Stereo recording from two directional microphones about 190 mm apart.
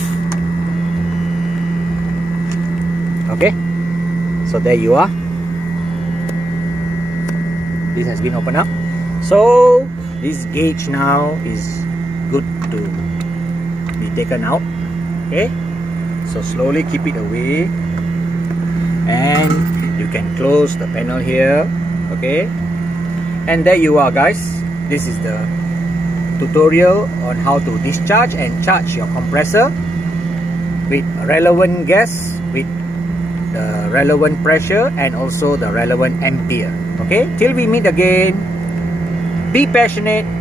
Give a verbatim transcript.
Okay, so there you are. This has been opened up. So this gauge now is good to be taken out. Okay, so slowly keep it away, and you can close the panel here. Okay, and there you are, guys. This is the tutorial on how to discharge and charge your compressor with relevant gas, with the relevant pressure, and also the relevant ampere. Okay, till we meet again, be passionate.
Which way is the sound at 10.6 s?
15° left (ahead or behind).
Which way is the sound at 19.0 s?
20° left (ahead or behind).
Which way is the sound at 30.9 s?
10° left (ahead or behind).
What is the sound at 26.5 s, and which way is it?
Speech, 10° left (ahead or behind).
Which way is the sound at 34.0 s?
15° left (ahead or behind).